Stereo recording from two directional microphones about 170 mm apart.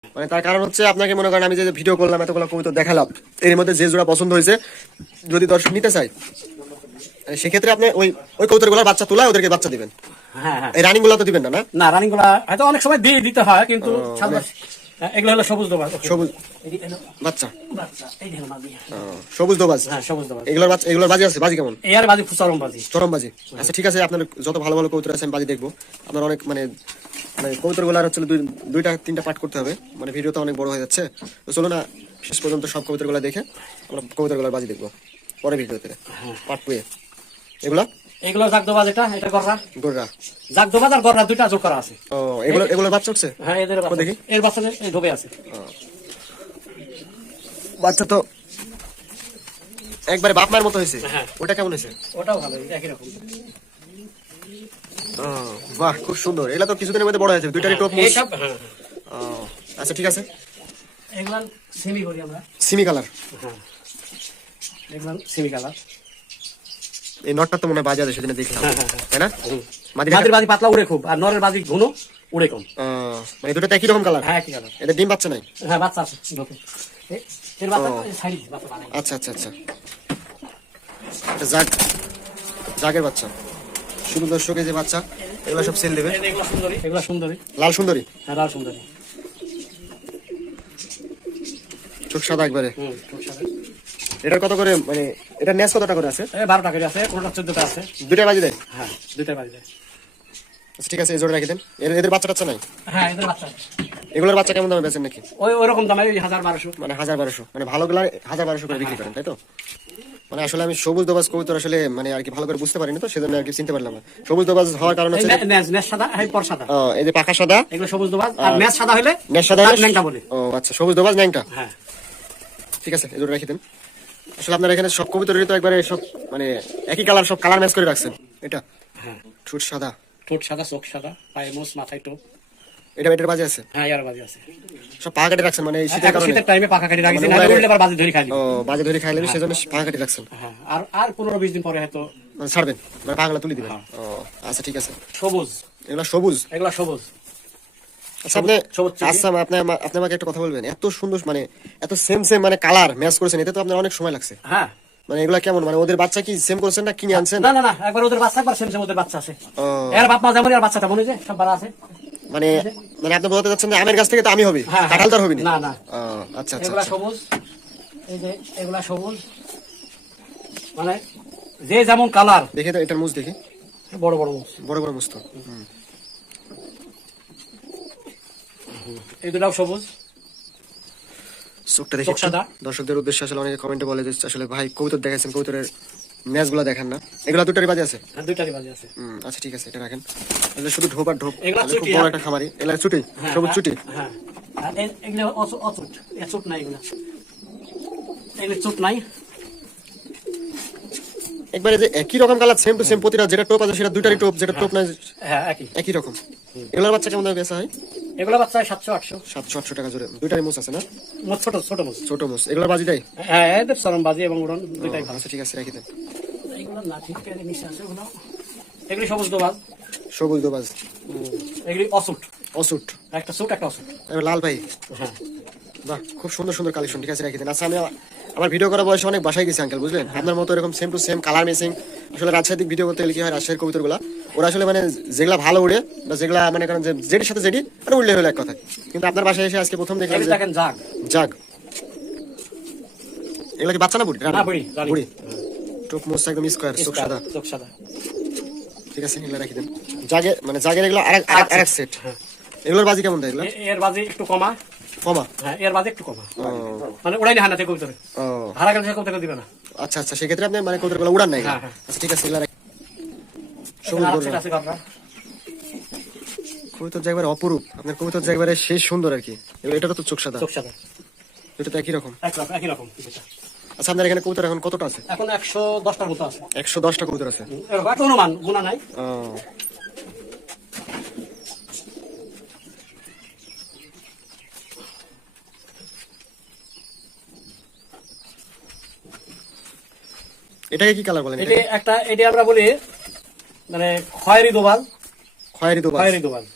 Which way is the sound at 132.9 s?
Centre (ahead or behind).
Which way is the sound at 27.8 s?
10° left (ahead or behind).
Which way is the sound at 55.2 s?
15° right (ahead or behind).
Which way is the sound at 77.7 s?
Centre (ahead or behind).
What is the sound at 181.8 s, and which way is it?
Speech, centre (ahead or behind).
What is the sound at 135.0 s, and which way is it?
Speech, centre (ahead or behind).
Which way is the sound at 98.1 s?
5° left (ahead or behind).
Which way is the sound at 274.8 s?
10° left (ahead or behind).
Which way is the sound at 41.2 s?
35° left (ahead or behind).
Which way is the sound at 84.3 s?
Centre (ahead or behind).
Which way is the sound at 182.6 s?
10° right (ahead or behind).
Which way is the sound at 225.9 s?
Centre (ahead or behind).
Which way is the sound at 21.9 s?
25° left (ahead or behind).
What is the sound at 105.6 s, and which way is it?
Speech, 45° left (ahead or behind).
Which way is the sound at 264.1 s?
5° right (ahead or behind).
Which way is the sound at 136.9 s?
65° left (ahead or behind).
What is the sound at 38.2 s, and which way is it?
A man's voice, 35° left (ahead or behind).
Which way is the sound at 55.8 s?
5° left (ahead or behind).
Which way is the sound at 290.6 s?
Centre (ahead or behind).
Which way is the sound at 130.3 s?
70° left (ahead or behind).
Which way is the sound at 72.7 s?
Centre (ahead or behind).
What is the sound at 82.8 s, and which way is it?
Speech, centre (ahead or behind).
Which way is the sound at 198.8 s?
5° right (ahead or behind).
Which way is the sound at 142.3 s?
5° left (ahead or behind).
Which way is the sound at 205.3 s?
Centre (ahead or behind).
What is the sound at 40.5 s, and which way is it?
Speech, 50° left (ahead or behind).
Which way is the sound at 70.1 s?
20° left (ahead or behind).